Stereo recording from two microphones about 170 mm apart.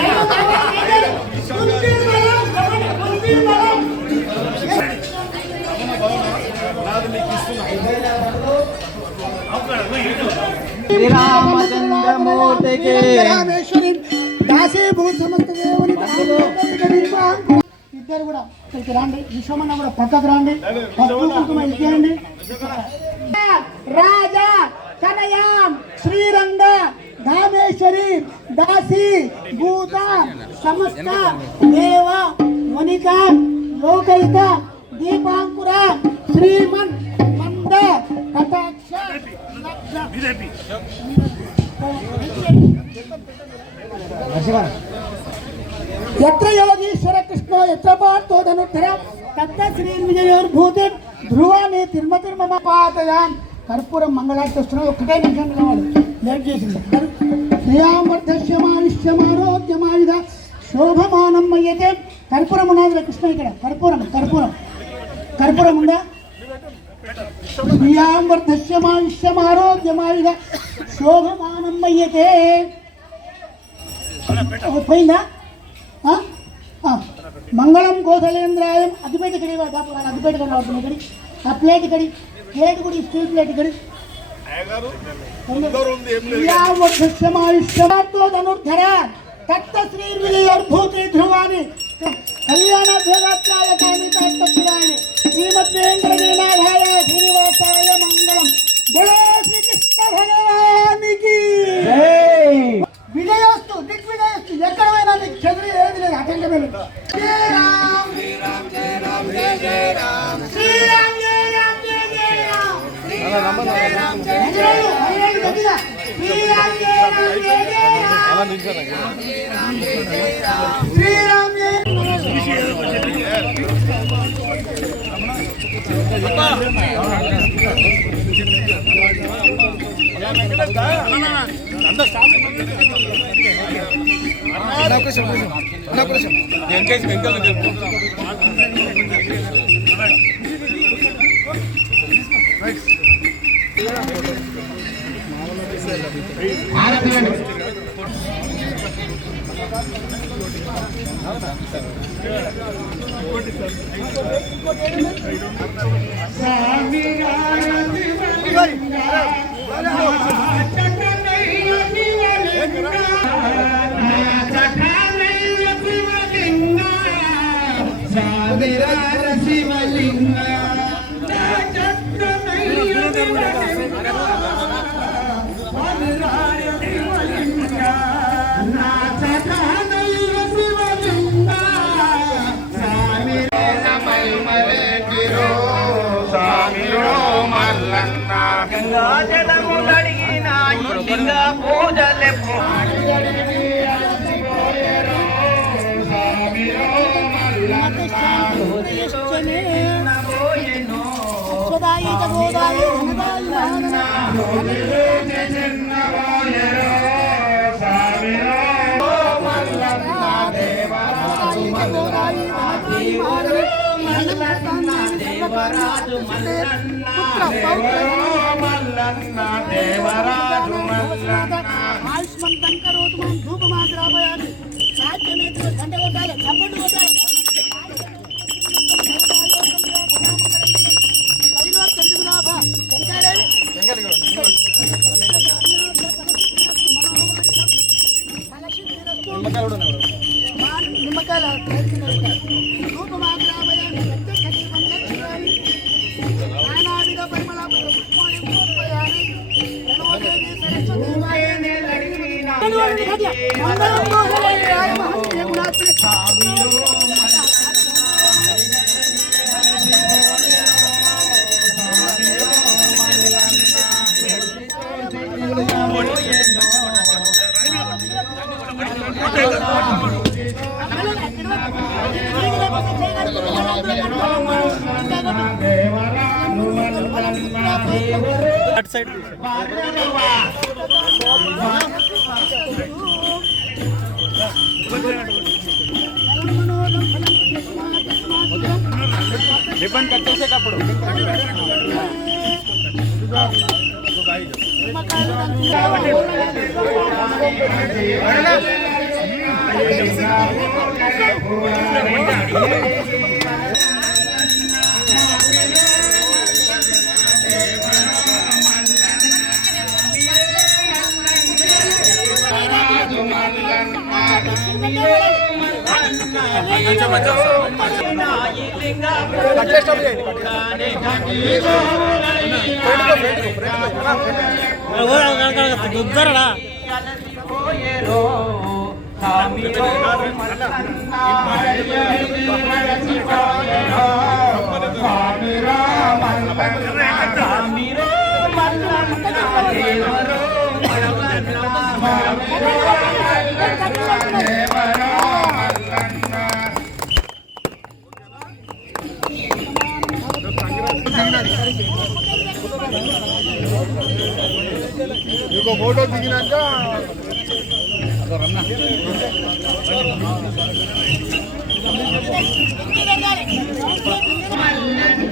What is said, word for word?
रामचंद्रमूर्ति के దాసేభూ సమస్త దేవుని ఇద్దరు కూడా ఇక్కడికి రండి. విశ్వమన్న కూడా పక్కకు రండి. ఇచ్చేయండి. రాజా కనయాం శ్రీరంగ రామేశ్వరి దాసి భూత సమస్త దేవ వనిక లోకైక దీపాంకుర శ్రీమన్ మంద కటాక్ష यत्र योगीश्वर कृष्णो यत्र पार्थो धनुर्धर तत्र श्री विजयोर्भूति ध्रुवानि तिर्मतिर्मम पातयाम कर्पूरं मंगलार्थिस्तुना ఒకటే నిమిషం కావాలి లేట్ చేసింది శ్రీయాం వర్ధస్యమానిష్యమారోగ్యమాయుధ శోభమానం మయ్యతే కర్పూరం ఉన్నది కృష్ణ ఇక్కడ కర్పూరం కర్పూరం కర్పూరం ఉందా శ్రీయాం వర్ధస్యమానిష్యమారోగ్యమాయుధ శోభమానం మయ్యతే పోయిందా మంగళం కోసలేంద్రాయం అదిపేట కడి దాపురాలు అదిపేట కడి అవుతుంది ఇక్కడ ఆ ప్లేట్ కడి ప్లేట్ కూడా స్టీల్ ప్లేట్ కడి ధనుర్ధర తత్త శ్రీ విజయోర్భూతి ధ్రువాని కళ్యాణ దేవాత్రాయ కామితార్థప్రదాయని శ్రీమద్వేంకటగిరినాథాయ శ్రీనివాసాయ మంగళం జయ శ్రీకృష్ణ భగవానికి విజయోస్తు దిగ్విజయోస్తు ఎక్కడ పోయినా నీకు చదువు ఏది లేదు అటెంకమే లేదు శ్రీరామ్ శ్రీరామ్ జయ రామ్ జయ జయ రామ్ శ్రీరామ్ జయ రామ్ జయ జయ రామ్ శ్రీరామ్ జయ రామ్ జయ జయ రామ్ శ్రీరామ్ జయ రామ్ జయ జయ రామ్ శ్రీరామ్ జయ పూజలే దేవరాజు మల్లన్న దేవరాజు మల్లన్న ఆయుష్మంతం కరోతు మనం ధూపమాగ్రాపయామి సాధ్యమైతే గంట కొట్టాలి చప్పట్లు కొట్టాలి నిమ్మకాయలు ధూపమాగ్రాపయామి నానావిధ పరిమళ అటు సైడ్ రిబ్బన్ కట్టేసేటప్పుడు గుద్దరడా ఇంకో ఫోటో దిగినాక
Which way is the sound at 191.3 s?
Centre (ahead or behind).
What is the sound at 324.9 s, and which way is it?
A man's voice, 35° left (ahead or behind).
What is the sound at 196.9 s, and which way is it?
Music, 65° left (ahead or behind).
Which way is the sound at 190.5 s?
5° left (ahead or behind).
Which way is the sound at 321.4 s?
Centre (ahead or behind).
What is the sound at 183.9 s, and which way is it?
Music, 30° right (ahead or behind).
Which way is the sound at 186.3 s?
10° right (ahead or behind).